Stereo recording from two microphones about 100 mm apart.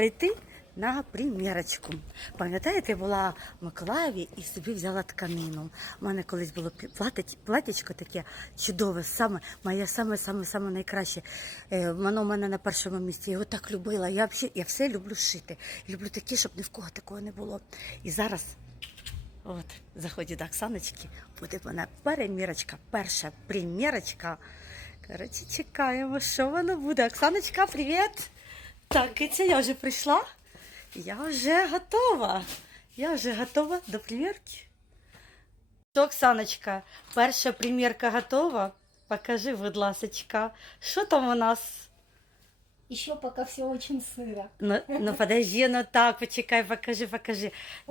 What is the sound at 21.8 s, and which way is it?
Speech, 25° right (ahead or behind).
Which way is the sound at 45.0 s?
20° right (ahead or behind).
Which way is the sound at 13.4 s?
45° right (ahead or behind).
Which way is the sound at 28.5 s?
60° right (ahead or behind).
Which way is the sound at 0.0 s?
25° right (ahead or behind).